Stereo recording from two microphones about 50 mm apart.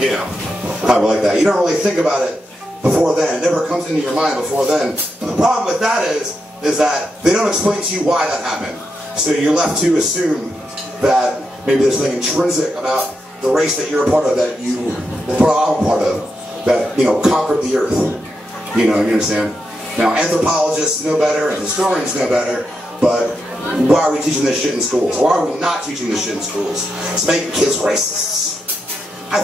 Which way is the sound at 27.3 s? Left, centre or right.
Centre.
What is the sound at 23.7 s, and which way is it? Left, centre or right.
Speech, centre.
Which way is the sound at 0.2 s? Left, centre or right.
Centre.